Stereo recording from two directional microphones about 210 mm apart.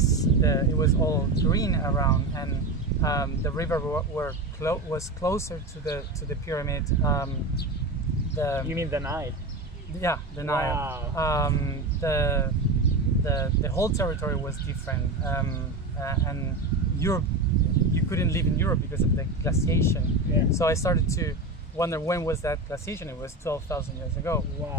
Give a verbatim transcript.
The, it was all green around, and um, the river were clo was closer to the to the pyramid. Um, the you mean the Nile? Yeah, the Nile. Wow. Um, the the the whole territory was different, um, uh, and Europe, you couldn't live in Europe because of the glaciation. Yeah. So I started to wonder, when was that glaciation? It was twelve thousand years ago. Wow.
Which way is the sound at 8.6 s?
10° right (ahead or behind).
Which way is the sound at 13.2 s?
15° left (ahead or behind).